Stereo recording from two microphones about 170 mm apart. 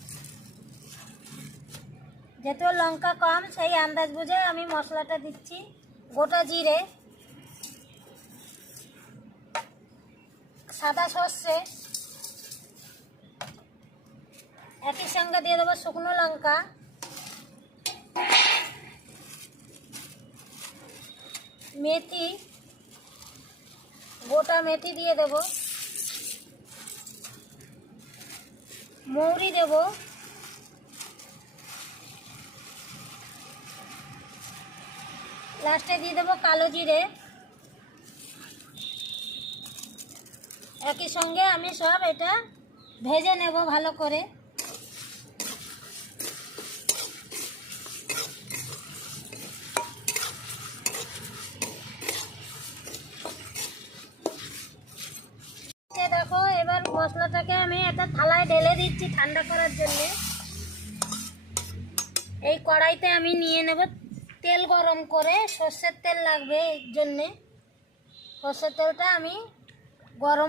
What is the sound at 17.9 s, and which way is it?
Music, 75° left (ahead or behind).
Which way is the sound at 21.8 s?
25° left (ahead or behind).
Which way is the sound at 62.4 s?
60° left (ahead or behind).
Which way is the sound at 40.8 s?
30° left (ahead or behind).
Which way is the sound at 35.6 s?
35° left (ahead or behind).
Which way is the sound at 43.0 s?
40° left (ahead or behind).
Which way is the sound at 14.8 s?
35° left (ahead or behind).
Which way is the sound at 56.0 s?
30° left (ahead or behind).